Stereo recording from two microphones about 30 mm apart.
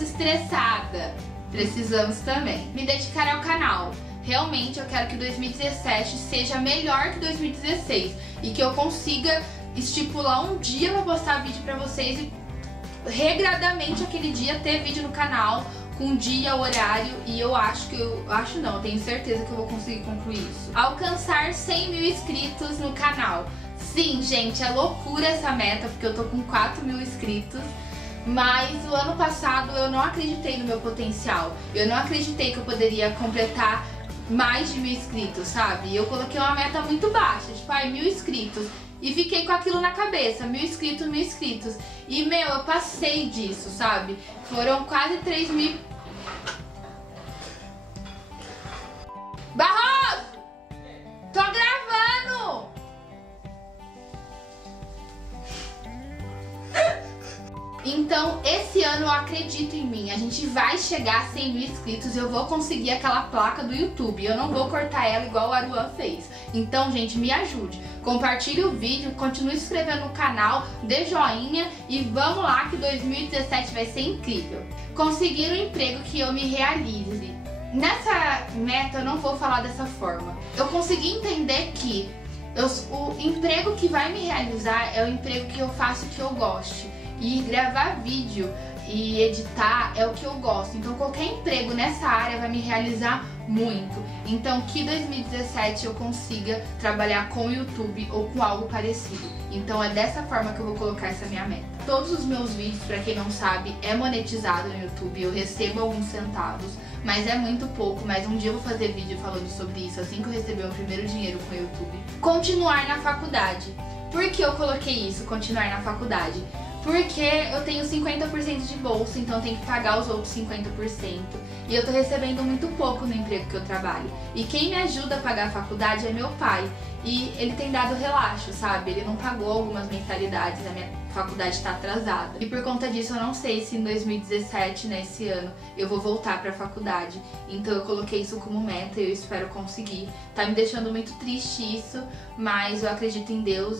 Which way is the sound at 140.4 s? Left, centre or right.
Centre.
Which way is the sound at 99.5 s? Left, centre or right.
Centre.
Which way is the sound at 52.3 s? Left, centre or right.
Centre.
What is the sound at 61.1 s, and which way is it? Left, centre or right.
A woman's voice, centre.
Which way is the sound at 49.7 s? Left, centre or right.
Centre.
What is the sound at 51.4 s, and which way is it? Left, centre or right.
Music, centre.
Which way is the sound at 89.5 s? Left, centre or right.
Centre.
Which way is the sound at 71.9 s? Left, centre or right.
Centre.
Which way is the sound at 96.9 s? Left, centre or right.
Centre.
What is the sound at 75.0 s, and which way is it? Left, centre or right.
A woman's voice, centre.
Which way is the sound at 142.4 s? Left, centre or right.
Centre.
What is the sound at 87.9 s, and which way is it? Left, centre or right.
A woman's voice, centre.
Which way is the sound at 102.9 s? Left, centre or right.
Centre.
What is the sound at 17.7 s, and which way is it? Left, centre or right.
A woman's voice, centre.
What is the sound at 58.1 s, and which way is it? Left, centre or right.
A woman's voice, centre.